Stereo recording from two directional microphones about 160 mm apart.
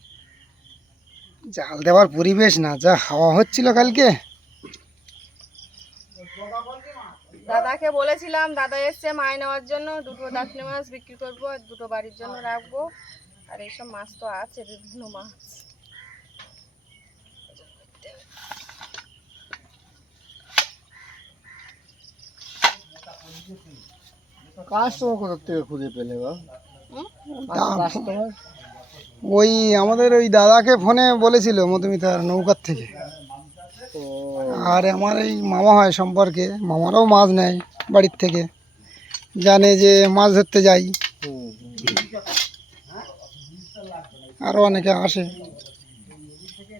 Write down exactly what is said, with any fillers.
জাল দেওয়ার পরিবেশ না, যা হাওয়া হচ্ছিল কালকে। দাদাকে বলেছিলাম, দাদা এসছে মাছ নেওয়ার জন্য, দুটো দাঁতনি মাছ বিক্রি করবো আর দুটো বাড়ির জন্য রাখবো। আর এইসব মাছ তো আছে, বিভিন্ন মাছ। কাস্টমার কোথা থেকে খুঁজে পেলে বা? ওই আমাদের ওই দাদাকে ফোনে বলেছিল মধুমিতার নৌকার থেকে। আর আমার এই মামা হয় সম্পর্কে, মামারাও মাছ নেয় বাড়ির থেকে, জানে যে মাছ ধরতে যাই, আরও অনেকে আসে।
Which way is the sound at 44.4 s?
5° left (ahead or behind).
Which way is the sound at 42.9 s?
55° left (ahead or behind).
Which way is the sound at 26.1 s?
10° right (ahead or behind).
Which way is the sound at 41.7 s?
45° left (ahead or behind).